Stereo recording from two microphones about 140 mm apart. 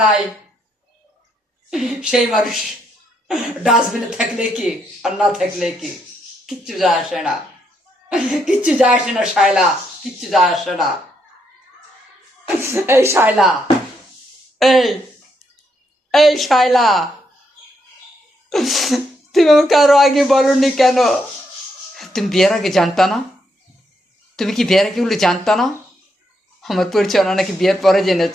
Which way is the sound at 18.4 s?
Centre (ahead or behind).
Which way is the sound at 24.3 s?
Centre (ahead or behind).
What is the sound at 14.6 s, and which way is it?
Speech, centre (ahead or behind).